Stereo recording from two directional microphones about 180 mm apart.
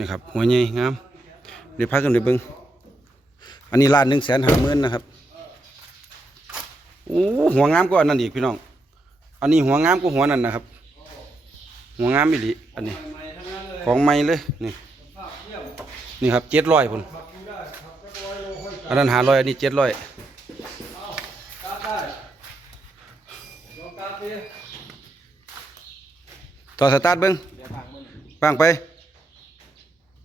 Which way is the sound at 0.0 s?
Centre (ahead or behind).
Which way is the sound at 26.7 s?
25° left (ahead or behind).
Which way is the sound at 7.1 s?
5° right (ahead or behind).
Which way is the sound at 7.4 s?
5° left (ahead or behind).